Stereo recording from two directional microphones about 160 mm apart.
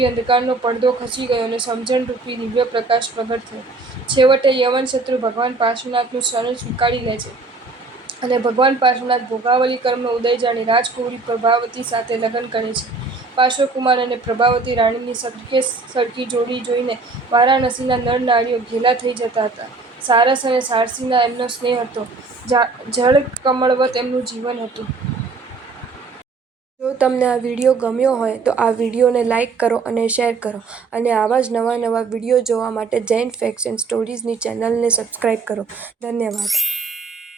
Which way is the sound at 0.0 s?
30° right (ahead or behind).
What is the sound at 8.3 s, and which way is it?
Speech, 30° right (ahead or behind).